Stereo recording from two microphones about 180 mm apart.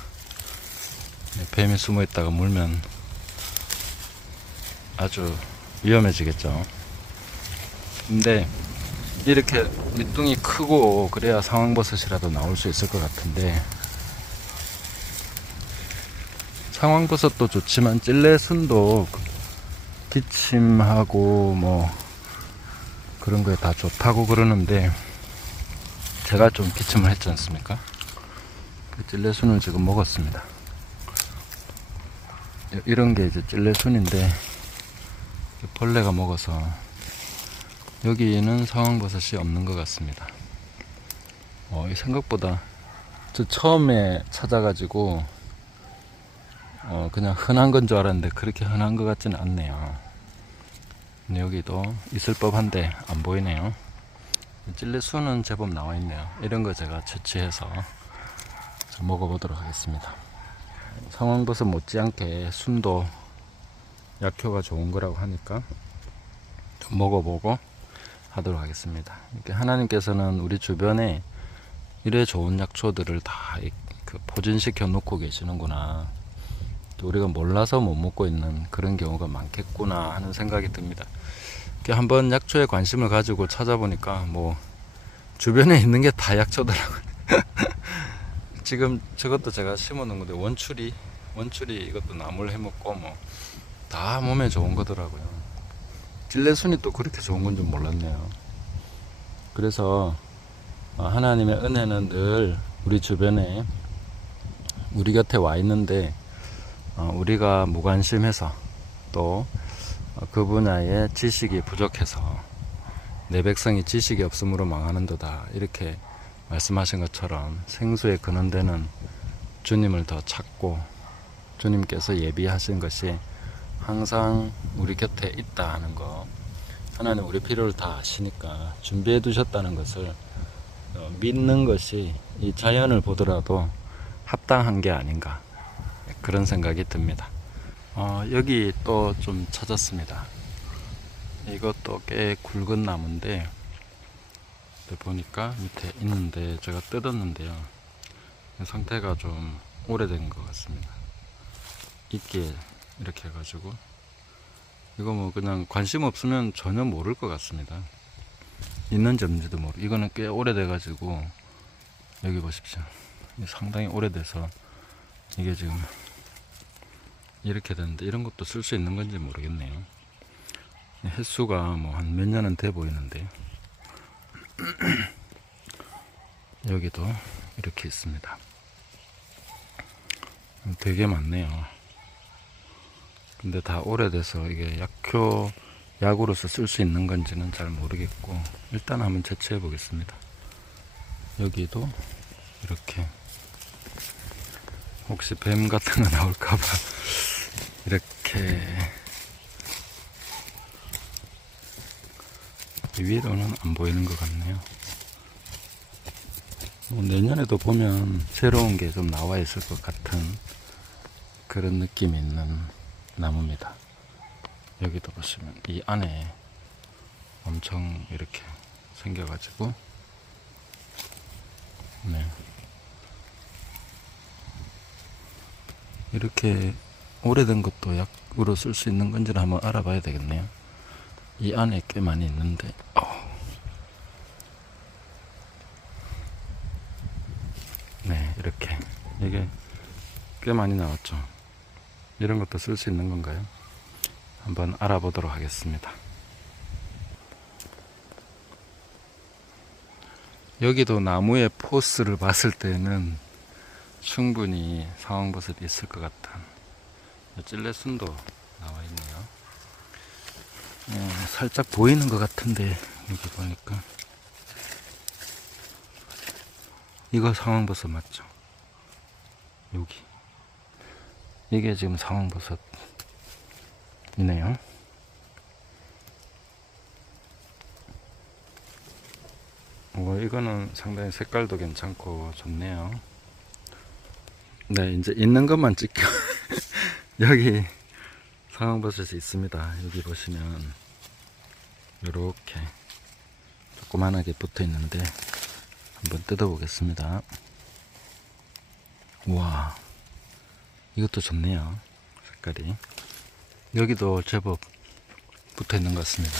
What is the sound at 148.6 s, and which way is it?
Speech, 5° right (ahead or behind).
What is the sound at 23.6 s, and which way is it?
Speech, 15° right (ahead or behind).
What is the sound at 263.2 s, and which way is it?
Speech, centre (ahead or behind).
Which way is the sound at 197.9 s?
10° right (ahead or behind).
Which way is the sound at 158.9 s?
10° right (ahead or behind).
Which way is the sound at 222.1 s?
25° right (ahead or behind).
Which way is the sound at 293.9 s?
20° right (ahead or behind).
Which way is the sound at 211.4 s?
15° right (ahead or behind).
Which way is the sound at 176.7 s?
10° right (ahead or behind).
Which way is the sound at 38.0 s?
5° left (ahead or behind).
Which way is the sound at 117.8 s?
15° right (ahead or behind).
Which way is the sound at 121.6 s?
20° right (ahead or behind).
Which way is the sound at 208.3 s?
10° right (ahead or behind).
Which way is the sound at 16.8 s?
Centre (ahead or behind).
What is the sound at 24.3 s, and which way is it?
Speech, 5° right (ahead or behind).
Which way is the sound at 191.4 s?
25° right (ahead or behind).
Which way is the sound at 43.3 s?
30° right (ahead or behind).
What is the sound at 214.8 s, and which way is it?
Speech, 5° right (ahead or behind).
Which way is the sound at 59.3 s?
30° right (ahead or behind).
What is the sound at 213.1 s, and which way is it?
Speech, 20° right (ahead or behind).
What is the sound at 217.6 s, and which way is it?
Speech, 5° right (ahead or behind).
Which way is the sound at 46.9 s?
30° right (ahead or behind).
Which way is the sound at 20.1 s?
15° right (ahead or behind).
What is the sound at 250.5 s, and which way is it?
Speech, centre (ahead or behind).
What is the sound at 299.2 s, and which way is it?
Speech, 20° right (ahead or behind).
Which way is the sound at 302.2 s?
15° right (ahead or behind).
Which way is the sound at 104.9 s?
25° right (ahead or behind).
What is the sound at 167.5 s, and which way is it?
Speech, 5° right (ahead or behind).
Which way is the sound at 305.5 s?
Centre (ahead or behind).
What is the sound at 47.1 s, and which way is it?
Speech, 25° right (ahead or behind).